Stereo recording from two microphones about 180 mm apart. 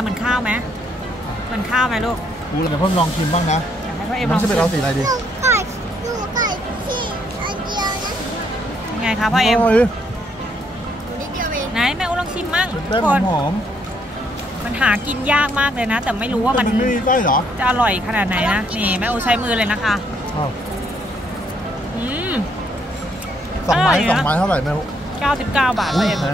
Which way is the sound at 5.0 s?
15° right (ahead or behind).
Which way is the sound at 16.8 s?
45° left (ahead or behind).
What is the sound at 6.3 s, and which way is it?
Children playing, 25° right (ahead or behind).